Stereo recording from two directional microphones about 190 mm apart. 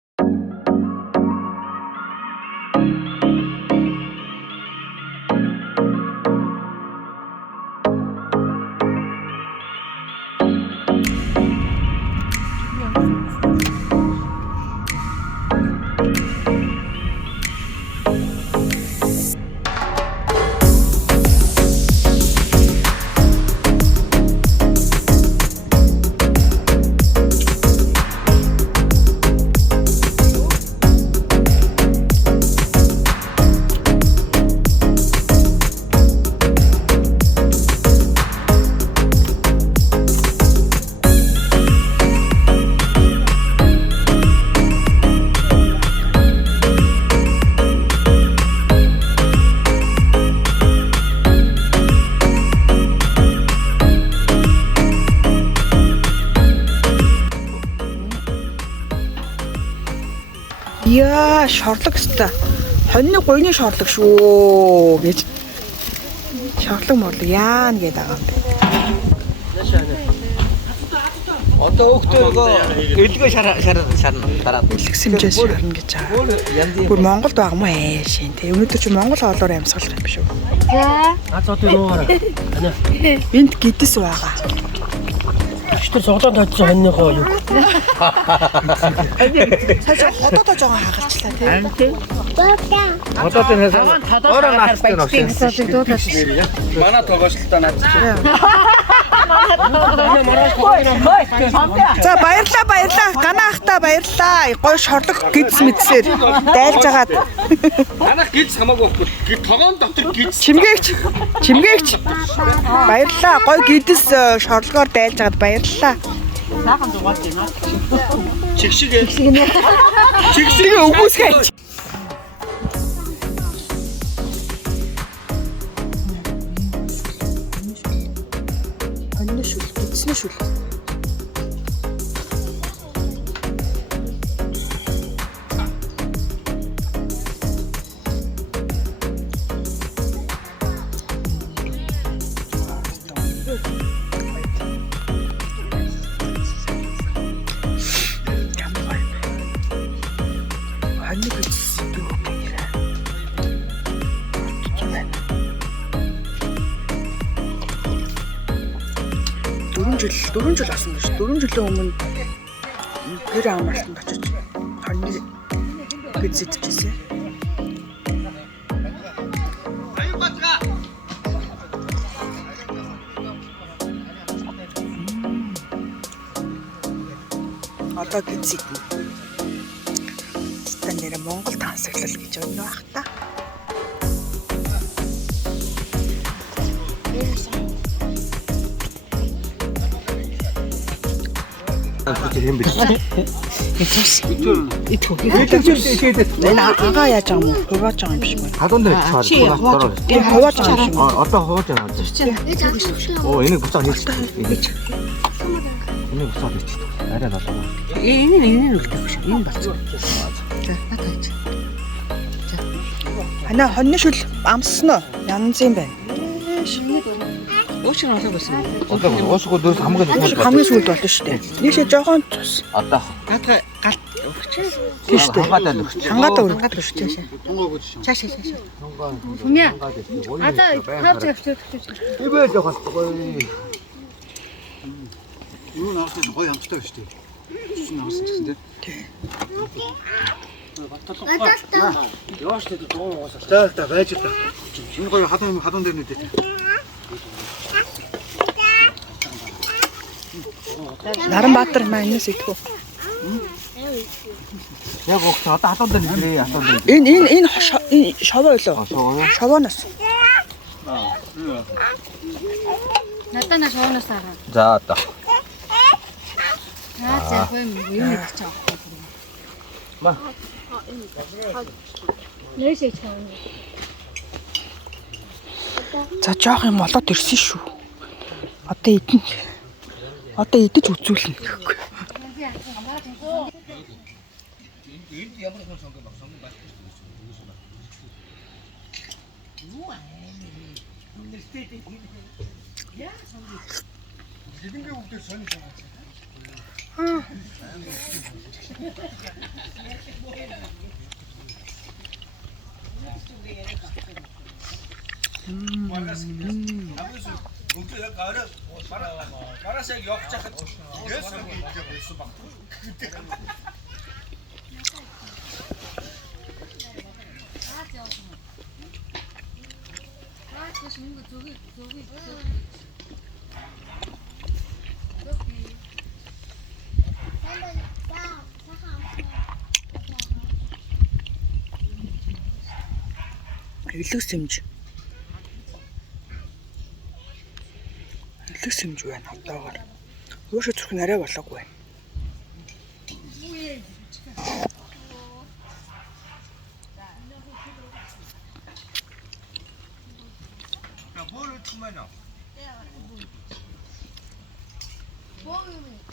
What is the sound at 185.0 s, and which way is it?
Music, centre (ahead or behind).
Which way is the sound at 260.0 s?
55° left (ahead or behind).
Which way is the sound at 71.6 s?
60° left (ahead or behind).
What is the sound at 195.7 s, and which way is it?
Speech, 5° left (ahead or behind).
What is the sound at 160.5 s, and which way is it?
Speech, 10° left (ahead or behind).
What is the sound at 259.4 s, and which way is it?
Speech, 15° left (ahead or behind).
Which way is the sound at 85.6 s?
30° left (ahead or behind).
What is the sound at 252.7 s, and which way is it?
Dog, 50° left (ahead or behind).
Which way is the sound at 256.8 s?
20° left (ahead or behind).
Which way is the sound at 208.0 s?
65° left (ahead or behind).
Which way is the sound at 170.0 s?
70° left (ahead or behind).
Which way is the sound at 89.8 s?
40° right (ahead or behind).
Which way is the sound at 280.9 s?
10° left (ahead or behind).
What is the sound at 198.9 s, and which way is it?
Speech, 35° left (ahead or behind).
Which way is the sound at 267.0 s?
65° left (ahead or behind).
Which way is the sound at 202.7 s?
55° left (ahead or behind).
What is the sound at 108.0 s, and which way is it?
Speech, 75° left (ahead or behind).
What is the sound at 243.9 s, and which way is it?
Speech, 45° left (ahead or behind).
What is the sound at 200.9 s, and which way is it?
Speech, 20° right (ahead or behind).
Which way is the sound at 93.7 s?
50° right (ahead or behind).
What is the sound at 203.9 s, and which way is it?
Speech, 15° left (ahead or behind).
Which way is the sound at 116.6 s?
35° left (ahead or behind).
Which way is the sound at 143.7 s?
Centre (ahead or behind).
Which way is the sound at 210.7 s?
45° left (ahead or behind).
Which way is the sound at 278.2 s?
10° left (ahead or behind).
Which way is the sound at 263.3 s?
65° left (ahead or behind).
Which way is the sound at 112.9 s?
5° left (ahead or behind).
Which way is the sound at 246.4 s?
45° left (ahead or behind).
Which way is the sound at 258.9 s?
50° left (ahead or behind).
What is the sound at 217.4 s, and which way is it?
Speech, 55° left (ahead or behind).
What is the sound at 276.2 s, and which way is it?
Speech, 10° left (ahead or behind).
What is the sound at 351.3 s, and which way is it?
Music, 65° left (ahead or behind).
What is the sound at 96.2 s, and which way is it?
Speech, 55° left (ahead or behind).